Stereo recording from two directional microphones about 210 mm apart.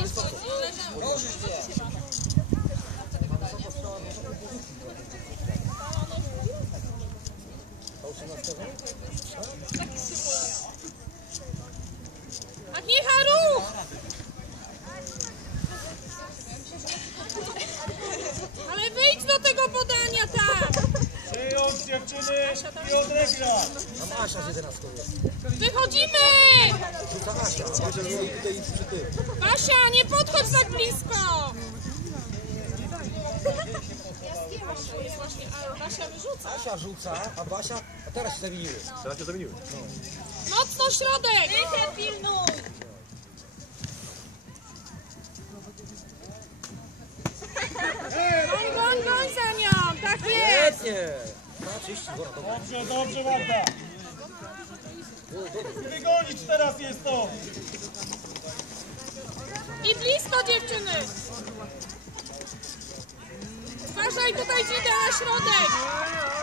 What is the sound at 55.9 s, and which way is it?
Speech, 40° left (ahead or behind).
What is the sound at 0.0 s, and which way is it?
Vehicle, 30° left (ahead or behind).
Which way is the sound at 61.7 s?
35° left (ahead or behind).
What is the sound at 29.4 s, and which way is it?
Speech, 25° right (ahead or behind).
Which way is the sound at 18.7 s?
25° right (ahead or behind).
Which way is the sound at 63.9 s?
20° right (ahead or behind).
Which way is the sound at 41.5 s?
45° left (ahead or behind).